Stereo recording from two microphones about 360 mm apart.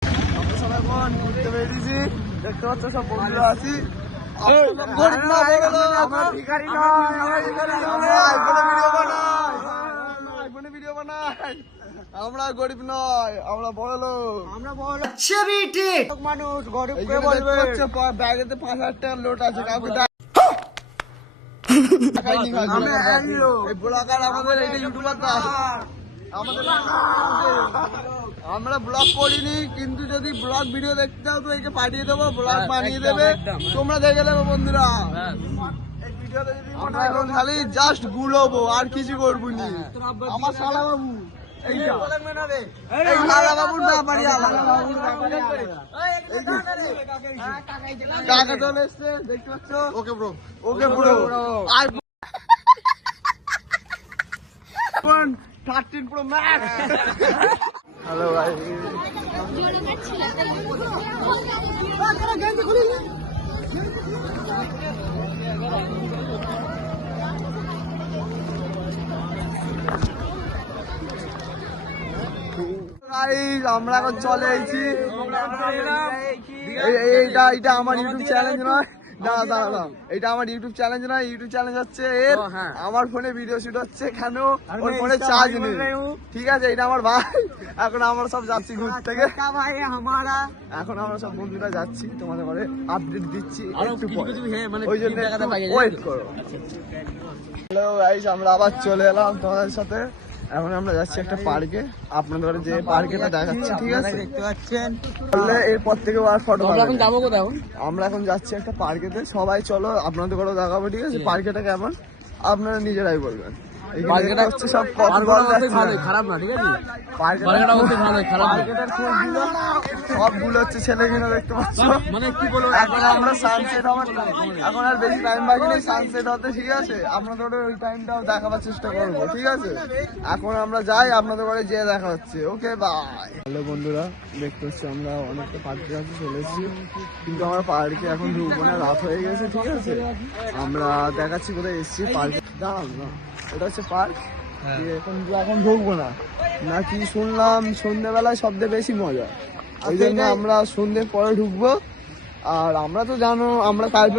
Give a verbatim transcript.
সবাই এখন ঘুরতে বেরিয়েছি, দেখতে পাচ্ছ সব বন্ধুরা আছি। ভিডিও বানাই, আমরা গরিব নয়, আমরা বড় লোক, আমরা বড় লোক মানুষ। গরিব ব্যাগেতে পাঁচ হাজার টাকার লোট আছে, কাউকে আমরা ব্লগ করিনি, কিন্তু যদি ব্লগ ভিডিও দেখতে চাও তো একে পাঠিয়ে দেবো, ব্লগ বানিয়ে দেবে, তোমরা দেখে নেবে বন্ধুরা। এই ভিডিওতে যদি আমরা এখন খালি জাস্ট গুলোবো, আর কিছু করবো নি। আমার শালা বাবু কাকা চলে এসছে, দেখতে পাচ্ছ। Okay bro, okay bro. Thirteen pro max. Hello ভাই, আমরা এখন চলে এসেছি। এইটা এটা আমার ইউটিউব চ্যালেঞ্জ নয়, দাঁড়া দাঁড়া দাঁড়া, এটা আমার ইউটিউব চ্যালেঞ্জ নয়, ইউটিউব চ্যালেঞ্জ হচ্ছে এর। আমার ফোনে ভিডিও শুট হচ্ছে, কেন ওর ফোনে চার্জ নেই, ঠিক আছে? এটা আমার ভাই। এখন আমরা সব যাচ্ছি ঘুর থেকে, এখন আমরা সব বন্ধুরা যাচ্ছি, তোমাদের পরে আপডেট দিচ্ছি একটু পরে, ওই জন্য ওয়েট করো। হ্যালো গাইস, আমরা আবার চলে এলাম তোমাদের সাথে। এখন আমরা যাচ্ছি একটা পার্কে, আপনাদের যে পার্কেটা দেখাচ্ছি, ঠিক আছে? দেখতে পাচ্ছেন, এরপর থেকে আর ফটো এখন যাবো কোথাও। আমরা এখন যাচ্ছি একটা পার্কেতে, সবাই চলো আপনাদের করে দেখাবো, ঠিক আছে? পার্কেটা কেমন আপনারা নিজেরাই বলবেন। পার্কেটা হচ্ছে সব খারাপ না, ঠিক আছে? পার্কেটা হচ্ছে ভালো, খারাপ না। সবগুলো হচ্ছে ছেলেগুলো, দেখতে পাচ্ছ। মানে কি বলবো, এখন আমরা সানসেট হওয়ার, এখন আর বেশি টাইম বাকি নেই সানসেট হতে, ঠিক আছে? আপনাদের ওই টাইমটাও দেখাবার চেষ্টা করবো, ঠিক আছে? এখন আমরা যাই, আপনাদের ঘরে যেয়ে দেখা হচ্ছে। Okay bye. হ্যালো বন্ধুরা, দেখতে হচ্ছে আমরা অনেকটা পার্কের কাছে চলে এসেছি, কিন্তু আমরা পার্কে এখন ঢুকবো না, রাত হয়ে গেছে, ঠিক আছে? আমরা দেখাচ্ছি কোথায় এসেছি পার্কে। দাঁড়ান না, এটা হচ্ছে পার্ক, এখন এখন ঢুকবো না, নাকি শুনলাম সন্ধ্যেবেলায় সবচেয়ে বেশি মজা, ওই জন্য আমরা সন্ধ্যের পরে ঢুকবো। আর আমরা তো জানো, আমরা কালকে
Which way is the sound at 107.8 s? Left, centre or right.
Centre.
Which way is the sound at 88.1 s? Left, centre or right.
Centre.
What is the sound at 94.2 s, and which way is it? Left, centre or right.
Speech, centre.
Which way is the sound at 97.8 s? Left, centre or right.
Centre.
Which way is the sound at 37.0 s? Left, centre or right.
Centre.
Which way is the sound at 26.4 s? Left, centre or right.
Centre.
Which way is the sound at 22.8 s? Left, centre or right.
Centre.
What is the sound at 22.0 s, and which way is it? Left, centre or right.
A man's voice, centre.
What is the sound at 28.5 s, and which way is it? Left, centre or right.
A man's voice, centre.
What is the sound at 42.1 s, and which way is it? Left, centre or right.
A man's voice, centre.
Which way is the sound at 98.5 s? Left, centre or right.
Centre.